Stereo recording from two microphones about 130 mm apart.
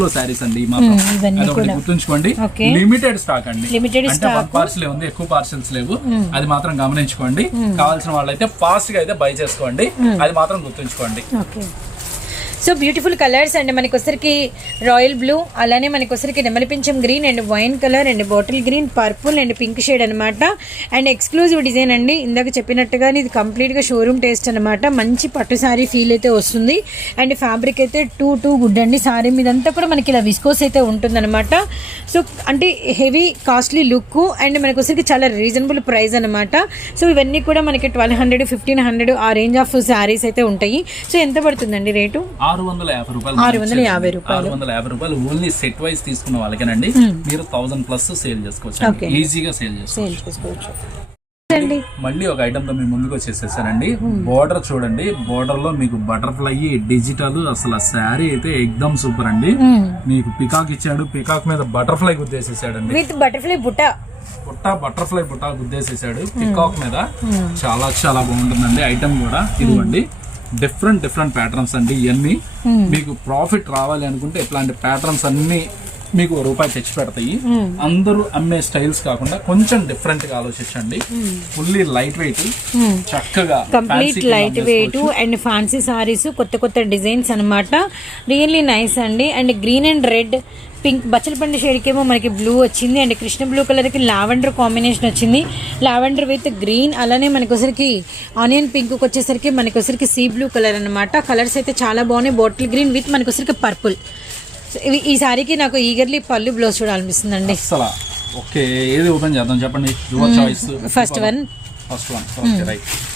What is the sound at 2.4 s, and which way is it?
Speech, 5° left (ahead or behind).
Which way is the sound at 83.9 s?
5° left (ahead or behind).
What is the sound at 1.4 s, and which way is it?
Speech, 35° left (ahead or behind).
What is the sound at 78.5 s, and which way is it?
Speech, 40° left (ahead or behind).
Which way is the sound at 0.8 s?
Centre (ahead or behind).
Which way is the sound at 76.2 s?
5° left (ahead or behind).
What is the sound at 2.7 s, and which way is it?
Speech, 20° left (ahead or behind).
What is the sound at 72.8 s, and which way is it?
Speech, 15° right (ahead or behind).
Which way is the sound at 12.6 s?
15° right (ahead or behind).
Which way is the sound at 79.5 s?
25° left (ahead or behind).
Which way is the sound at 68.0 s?
Centre (ahead or behind).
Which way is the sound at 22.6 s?
15° right (ahead or behind).